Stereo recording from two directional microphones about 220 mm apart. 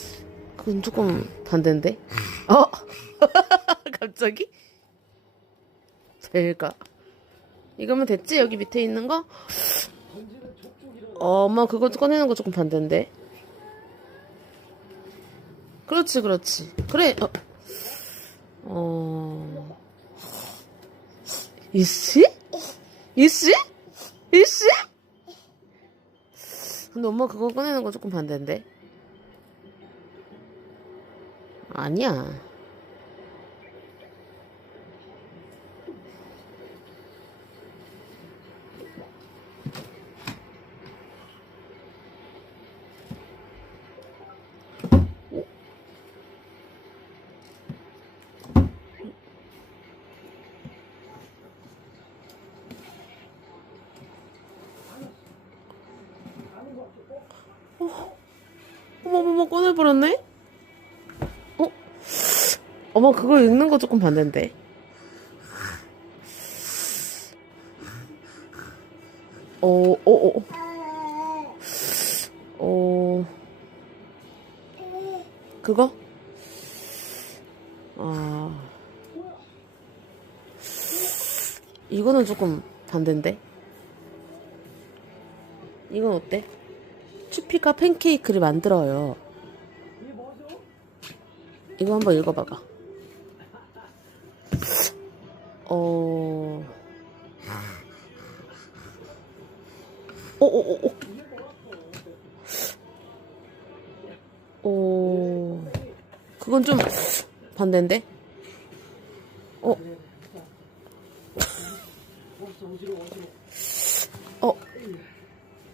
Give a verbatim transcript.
그건 조금 반대인데? 어? 갑자기? 될까? 이거면 됐지? 여기 밑에 있는 거? 어, 엄마 그거 꺼내는 거 조금 반대인데? 그렇지, 그렇지. 그래, 어. 어. 이씨? 이씨? 이씨? 근데 엄마 그거 꺼내는 거 조금 반대인데? 아니야. 어, 어머머머 꺼내버렸네? 어? 어머 그거 읽는 거 조금 반대인데. 어, 어, 어. 어. 그거? 아. 이거는 조금 반대인데? 이건 어때? 추피가 팬케이크를 만들어요. 이거 한번 읽어봐봐. 어... 오오오오 오... 그건 좀 반대인데? 어? 어?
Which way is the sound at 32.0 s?
15° right (ahead or behind).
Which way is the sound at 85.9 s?
30° right (ahead or behind).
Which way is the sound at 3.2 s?
20° right (ahead or behind).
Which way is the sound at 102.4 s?
25° right (ahead or behind).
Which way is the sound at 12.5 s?
15° right (ahead or behind).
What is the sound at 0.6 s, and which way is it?
Speech, 10° right (ahead or behind).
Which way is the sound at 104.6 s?
25° right (ahead or behind).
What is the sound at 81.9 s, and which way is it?
Speech, 30° right (ahead or behind).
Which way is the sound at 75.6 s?
30° right (ahead or behind).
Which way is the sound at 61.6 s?
30° right (ahead or behind).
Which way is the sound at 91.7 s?
20° right (ahead or behind).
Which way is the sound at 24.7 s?
15° right (ahead or behind).